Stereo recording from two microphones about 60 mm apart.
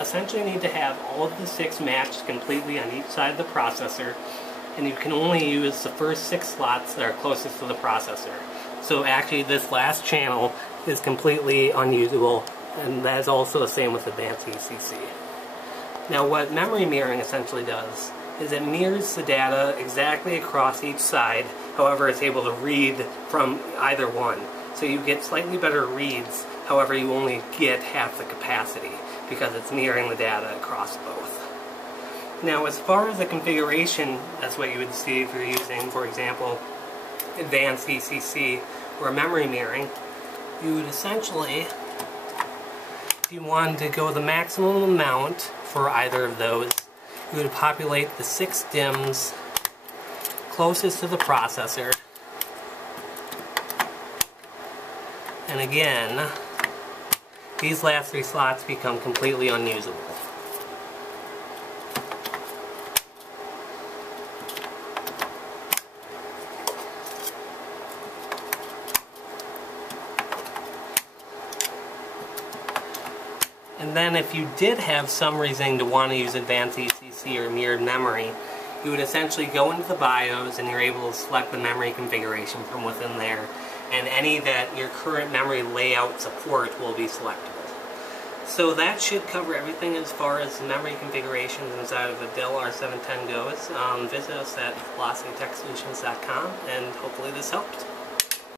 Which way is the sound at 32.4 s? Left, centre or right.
Centre.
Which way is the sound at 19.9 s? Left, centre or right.
Centre.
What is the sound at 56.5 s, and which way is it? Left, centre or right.
Camera, centre.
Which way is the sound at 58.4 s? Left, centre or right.
Centre.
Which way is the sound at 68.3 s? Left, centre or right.
Centre.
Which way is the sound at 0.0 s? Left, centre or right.
Centre.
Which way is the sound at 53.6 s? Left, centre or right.
Centre.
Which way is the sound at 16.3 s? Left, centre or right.
Centre.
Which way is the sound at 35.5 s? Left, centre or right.
Centre.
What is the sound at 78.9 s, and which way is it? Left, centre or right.
Speech, centre.